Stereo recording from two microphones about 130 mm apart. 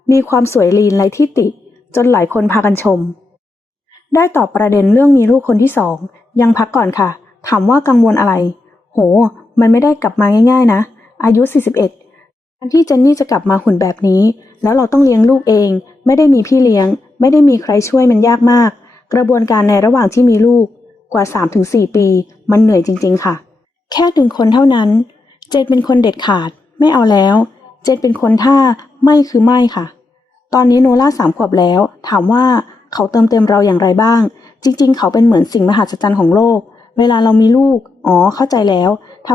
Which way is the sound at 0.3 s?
20° left (ahead or behind).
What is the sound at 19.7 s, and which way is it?
A woman's voice, 25° left (ahead or behind).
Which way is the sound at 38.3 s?
30° left (ahead or behind).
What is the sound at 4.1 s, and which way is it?
A woman's voice, 20° left (ahead or behind).